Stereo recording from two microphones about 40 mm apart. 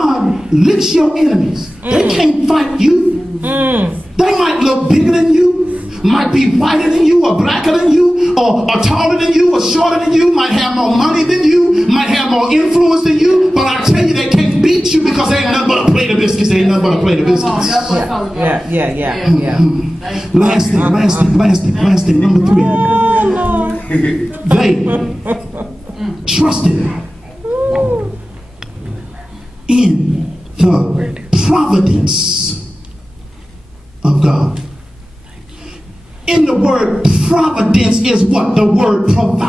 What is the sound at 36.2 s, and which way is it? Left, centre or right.
A woman's voice, centre.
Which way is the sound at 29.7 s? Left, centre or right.
Centre.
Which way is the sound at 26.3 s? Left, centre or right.
Right.